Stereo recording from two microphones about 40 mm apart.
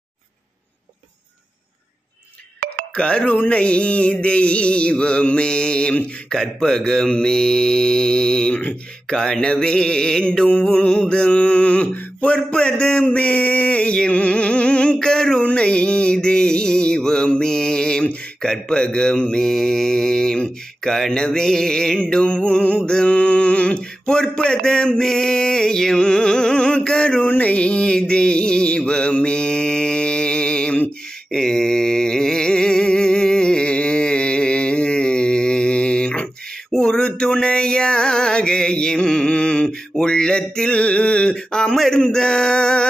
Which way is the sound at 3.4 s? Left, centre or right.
Left.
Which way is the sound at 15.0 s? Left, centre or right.
Centre.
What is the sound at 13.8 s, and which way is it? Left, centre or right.
Music, left.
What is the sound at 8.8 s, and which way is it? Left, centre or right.
Mantra, left.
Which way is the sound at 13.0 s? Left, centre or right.
Left.